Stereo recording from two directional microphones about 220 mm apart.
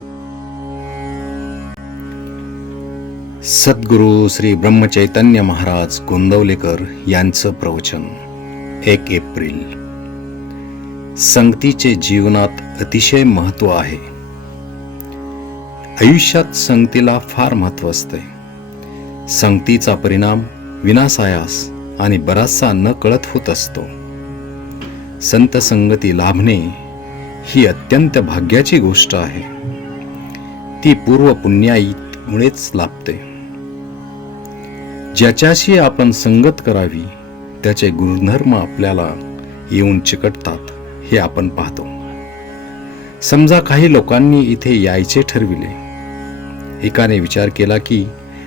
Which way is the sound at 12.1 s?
50° left (ahead or behind).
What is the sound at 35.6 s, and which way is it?
Speech, 50° left (ahead or behind).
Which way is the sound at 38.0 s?
40° left (ahead or behind).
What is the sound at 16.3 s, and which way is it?
Speech, 50° left (ahead or behind).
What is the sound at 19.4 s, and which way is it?
Speech, 45° left (ahead or behind).